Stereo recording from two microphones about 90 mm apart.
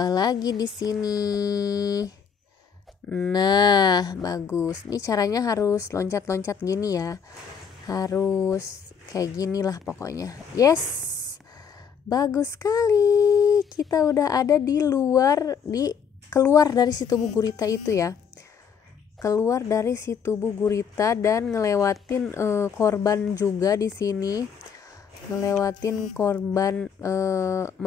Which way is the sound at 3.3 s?
50° left (ahead or behind).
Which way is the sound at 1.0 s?
10° right (ahead or behind).